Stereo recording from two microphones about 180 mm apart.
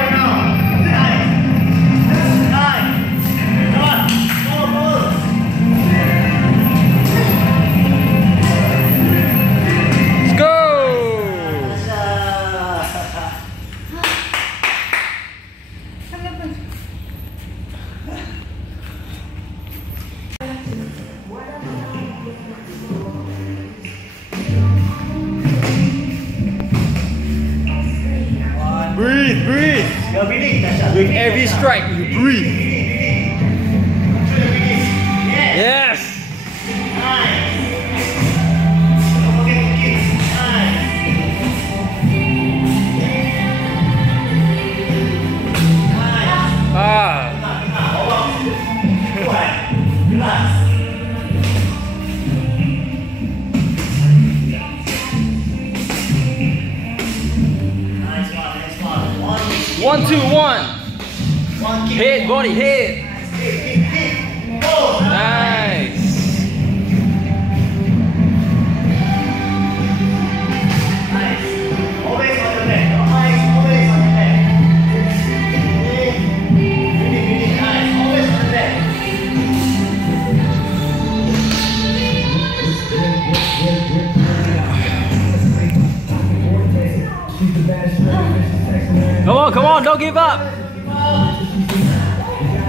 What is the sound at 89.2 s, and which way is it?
Music, 5° right (ahead or behind).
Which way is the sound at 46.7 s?
10° left (ahead or behind).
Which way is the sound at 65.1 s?
5° left (ahead or behind).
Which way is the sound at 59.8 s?
5° right (ahead or behind).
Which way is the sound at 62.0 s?
Centre (ahead or behind).